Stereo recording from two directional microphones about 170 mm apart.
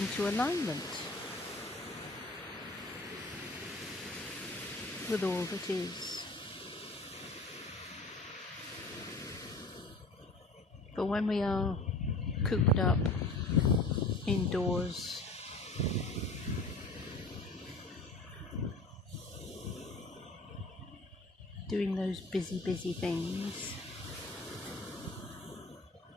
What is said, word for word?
into alignment with all that is. But when we are cooped up indoors, doing those busy, busy things,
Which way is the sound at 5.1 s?
15° left (ahead or behind).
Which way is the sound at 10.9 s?
Centre (ahead or behind).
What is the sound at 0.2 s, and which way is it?
Speech, 10° left (ahead or behind).